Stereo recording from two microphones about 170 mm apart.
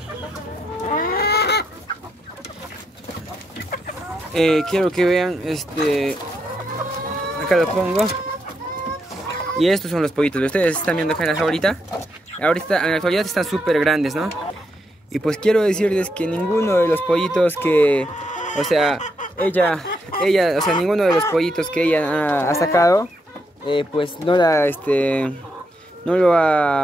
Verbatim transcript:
Eh, quiero que vean, este, acá lo pongo. Y estos son los pollitos. Ustedes están viendo acá en la jaulita. Ahorita, en la actualidad están súper grandes, ¿no? Y pues quiero decirles que ninguno de los pollitos que, o sea, ella, ella, o sea, ninguno de los pollitos que ella ha, ha sacado, eh, pues no la, este, no lo ha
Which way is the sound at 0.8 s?
55° left (ahead or behind).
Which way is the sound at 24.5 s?
15° left (ahead or behind).